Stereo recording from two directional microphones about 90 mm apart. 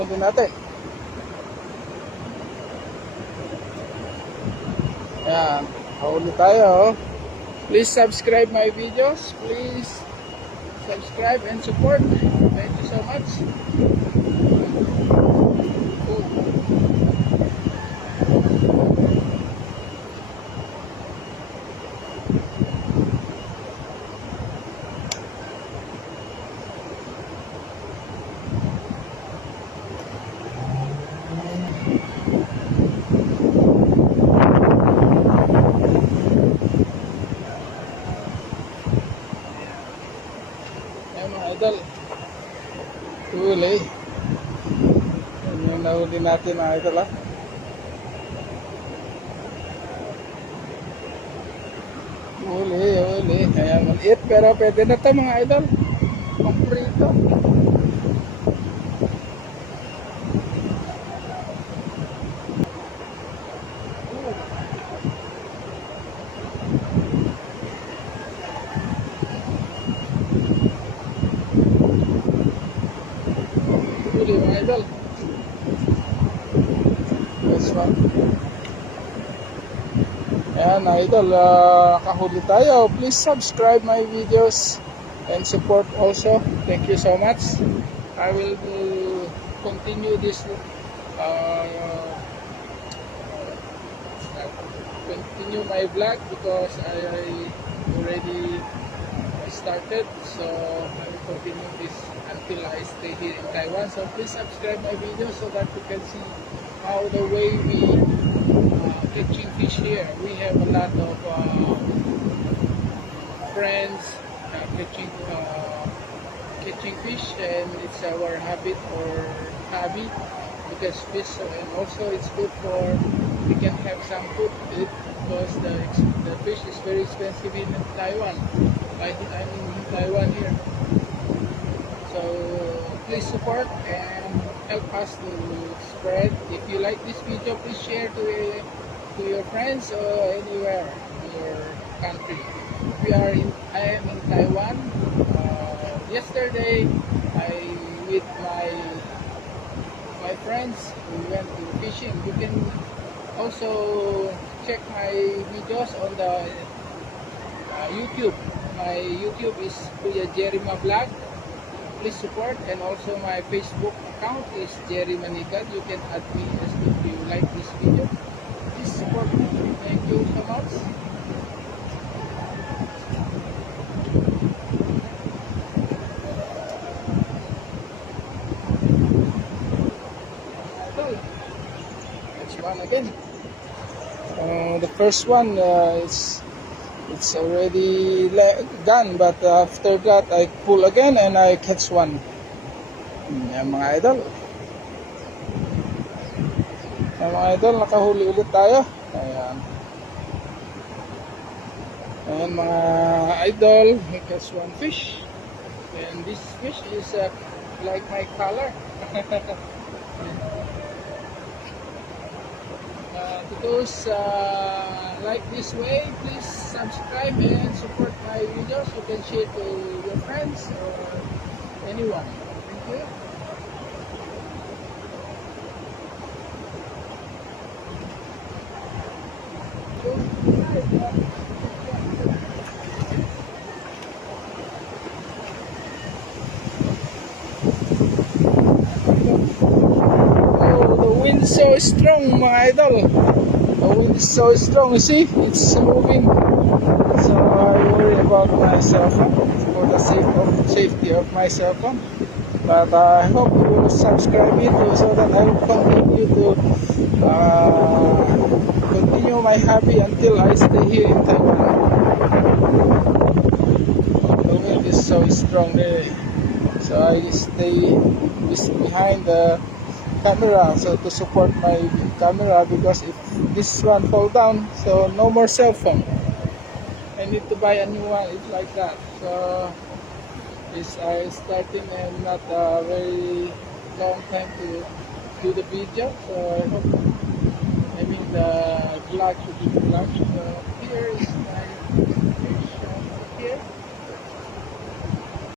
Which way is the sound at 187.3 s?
70° right (ahead or behind).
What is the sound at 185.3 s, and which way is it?
Speech, 70° right (ahead or behind).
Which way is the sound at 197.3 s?
90° right.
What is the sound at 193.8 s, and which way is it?
Speech, 80° right.